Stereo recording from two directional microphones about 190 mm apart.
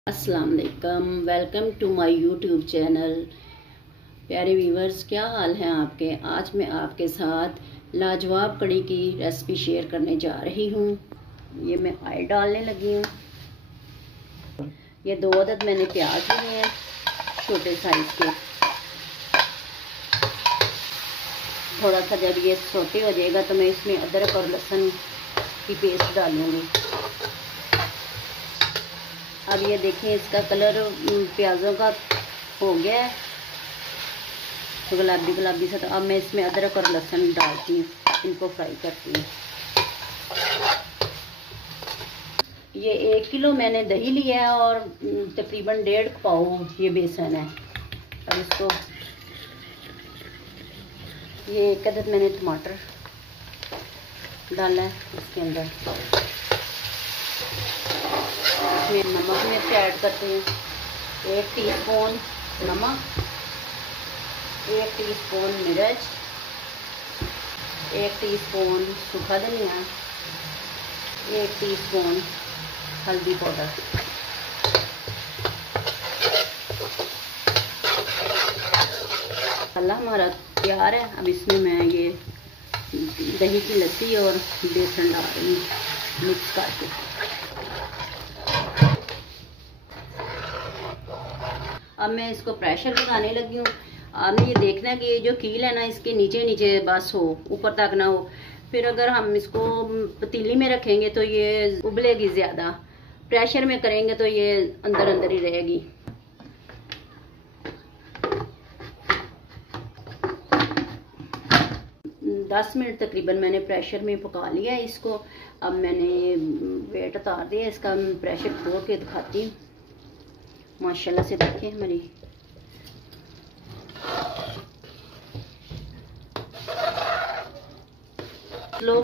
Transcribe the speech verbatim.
अस्सलाम वालेकुम, welcome to my YouTube channel. प्यारे व्यूवर्स, क्या हाल हैं आपके। आज मैं आपके साथ लाजवाब कड़ी की रेसिपी शेयर करने जा रही हूँ। ये मैं ऑयल डालने लगी हूँ। ये दो अदद मैंने प्याज लिए हैं छोटे साइज के। थोड़ा सा जब ये सोते हो जाएगा तो मैं इसमें अदरक और लहसुन की पेस्ट डालूँगी। अब ये देखें, इसका कलर प्याज़ों का हो गया है तो गुलाबी गुलाबी सा। तो अब मैं इसमें अदरक और लहसुन डालती हूँ, इनको फ्राई करती हूँ। ये एक किलो मैंने दही लिया है और तकरीबन डेढ़ पाव ये बेसन है। अब इसको, ये एक अदद मैंने टमाटर डाला है इसके अंदर। इसमें नमक मिर्च ऐड करते हैं। एक टीस्पून नमक, एक टीस्पून मिर्च, एक टीस्पून सूखा धनिया, एक टीस्पून हल्दी पाउडर। मसाला हमारा तैयार है। अब इसमें मैं ये दही की लस्सी और बेसन डाल रही हूँ मिक्स करके। अब मैं इसको प्रेशर लगाने लगी हूँ। आपने ये देखना है कि ये जो कील है ना, इसके नीचे नीचे बस हो, ऊपर तक ना हो। फिर अगर हम इसको पतीली में रखेंगे तो ये उबलेगी ज़्यादा। प्रेशर में करेंगे तो ये अंदर अंदर ही रहेगी। दस मिनट तकरीबन मैंने प्रेशर में पका लिया है इसको। अब मैंने वेट उतार दिया इसका। प्रेशर खोल के दिखाती हूँ। माशाल्लाह से देखें हमारी लो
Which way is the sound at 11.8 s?
55° left (ahead or behind).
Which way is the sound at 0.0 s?
45° left (ahead or behind).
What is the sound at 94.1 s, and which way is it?
Speech, 55° left (ahead or behind).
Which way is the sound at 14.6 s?
Centre (ahead or behind).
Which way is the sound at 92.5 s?
60° left (ahead or behind).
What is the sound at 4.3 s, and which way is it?
Speech, 45° left (ahead or behind).